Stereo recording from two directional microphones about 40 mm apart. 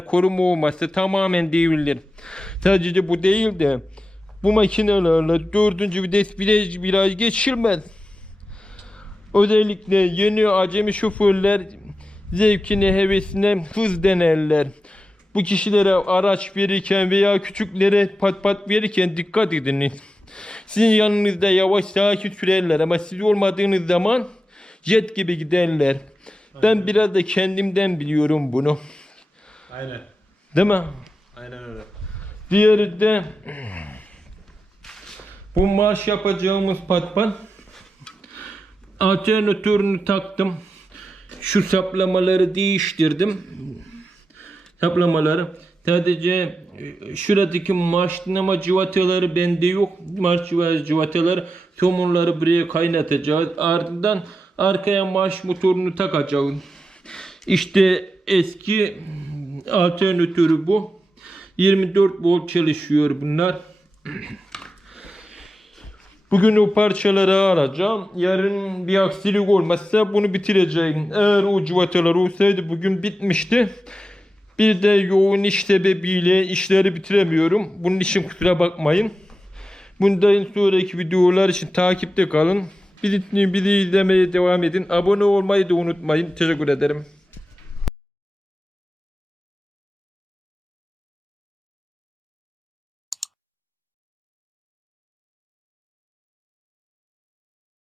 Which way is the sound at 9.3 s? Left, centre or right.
Left.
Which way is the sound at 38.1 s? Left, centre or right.
Left.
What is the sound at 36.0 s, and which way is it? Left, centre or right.
A man's voice, left.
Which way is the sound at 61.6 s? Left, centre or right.
Left.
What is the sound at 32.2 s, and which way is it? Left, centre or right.
A man's voice, left.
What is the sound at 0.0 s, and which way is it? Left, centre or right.
A man's voice, left.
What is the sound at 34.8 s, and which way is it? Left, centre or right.
Whip, centre.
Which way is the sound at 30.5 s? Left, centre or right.
Left.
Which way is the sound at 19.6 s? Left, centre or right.
Left.